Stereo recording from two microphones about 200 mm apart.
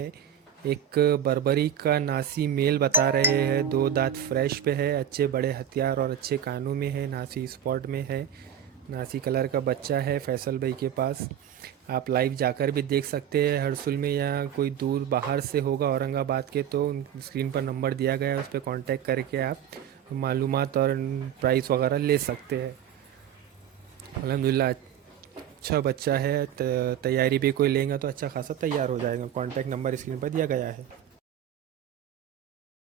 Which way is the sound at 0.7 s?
50° right (ahead or behind).